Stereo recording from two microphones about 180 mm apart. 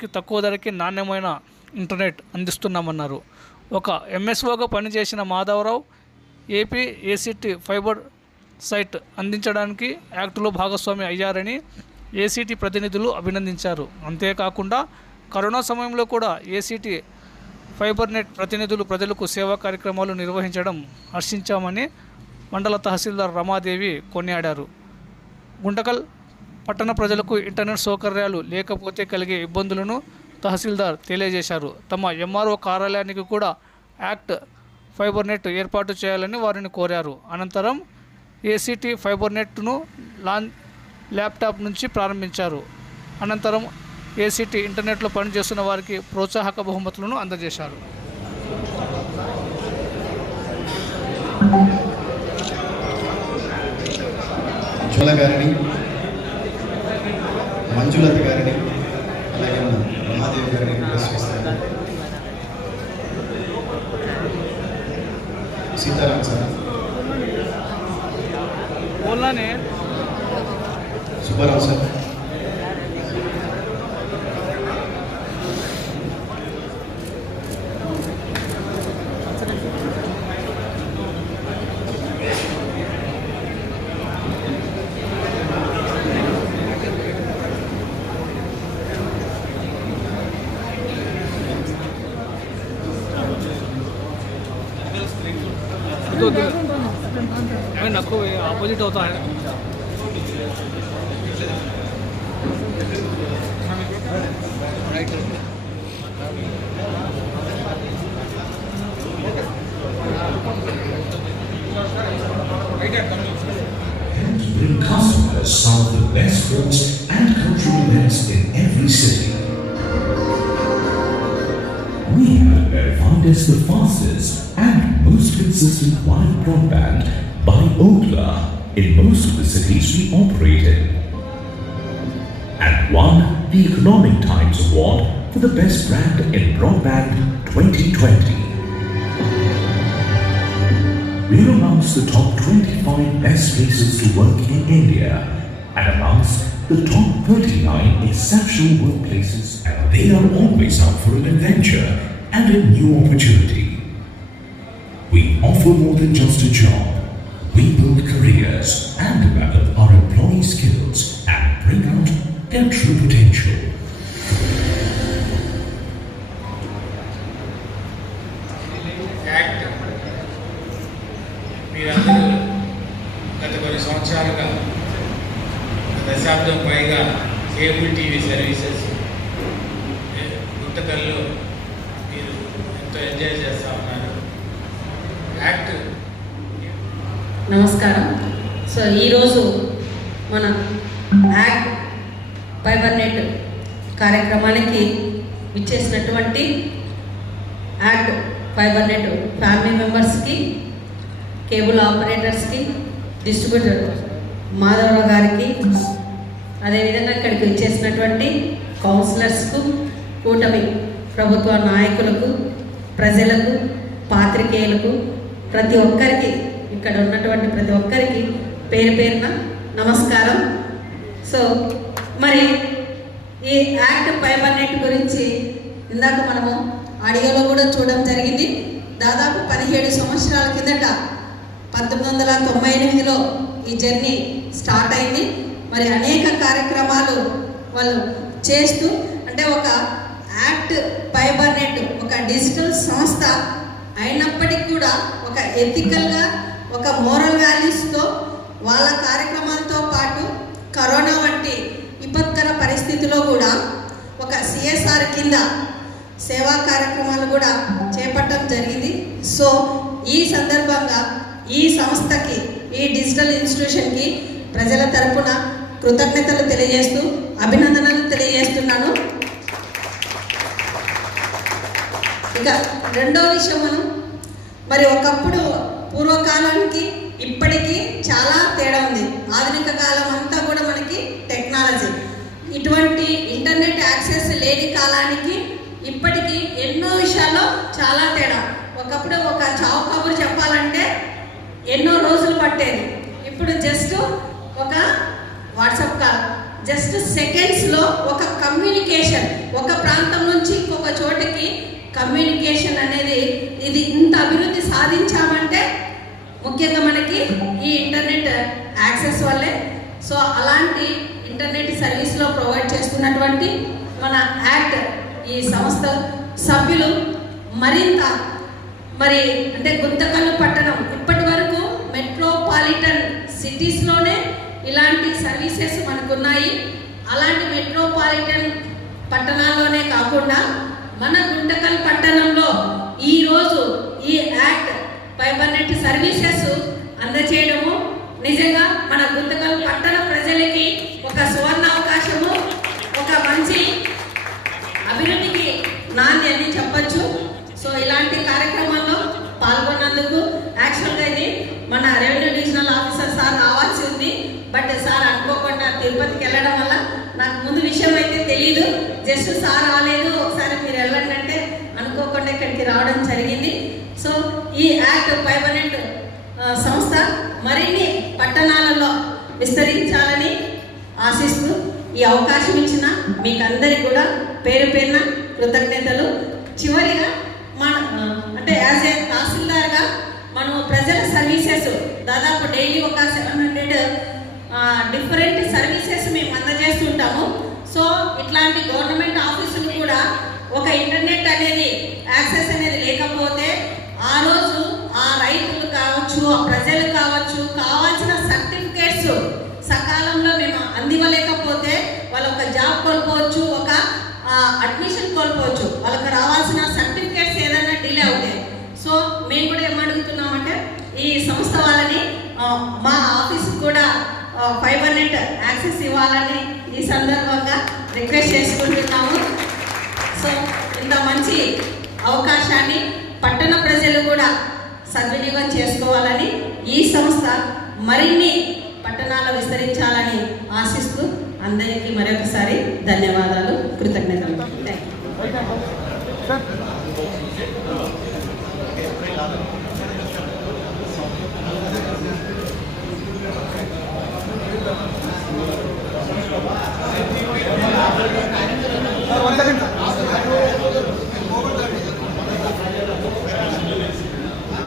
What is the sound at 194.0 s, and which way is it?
A woman's voice, 80° right.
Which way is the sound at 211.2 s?
75° right (ahead or behind).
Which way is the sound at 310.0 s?
70° right (ahead or behind).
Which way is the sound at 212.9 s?
80° right.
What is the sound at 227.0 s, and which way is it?
A woman's voice, 65° right (ahead or behind).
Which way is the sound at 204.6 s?
85° right.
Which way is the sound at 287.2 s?
75° right (ahead or behind).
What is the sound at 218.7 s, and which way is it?
A woman's voice, 85° right.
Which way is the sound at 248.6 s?
75° right (ahead or behind).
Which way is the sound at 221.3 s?
90° right.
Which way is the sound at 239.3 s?
70° right (ahead or behind).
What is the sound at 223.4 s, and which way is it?
Speech, 85° right.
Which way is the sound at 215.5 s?
80° right.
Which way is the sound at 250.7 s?
70° right (ahead or behind).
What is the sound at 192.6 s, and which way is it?
A woman's voice, 85° right.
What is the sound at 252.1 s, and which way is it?
Music, 70° right (ahead or behind).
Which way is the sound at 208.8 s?
90° right.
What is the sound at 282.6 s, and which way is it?
A woman's voice, 70° right (ahead or behind).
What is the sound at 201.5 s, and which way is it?
A woman's voice, 85° right.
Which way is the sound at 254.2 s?
70° right (ahead or behind).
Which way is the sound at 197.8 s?
80° right.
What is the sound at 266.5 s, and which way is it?
A woman's voice, 70° right (ahead or behind).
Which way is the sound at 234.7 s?
65° right (ahead or behind).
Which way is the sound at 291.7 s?
75° right (ahead or behind).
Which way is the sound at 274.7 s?
70° right (ahead or behind).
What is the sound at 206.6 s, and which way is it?
A woman's voice, 90° right.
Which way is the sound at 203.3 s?
85° right.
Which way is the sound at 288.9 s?
75° right (ahead or behind).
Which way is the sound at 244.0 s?
70° right (ahead or behind).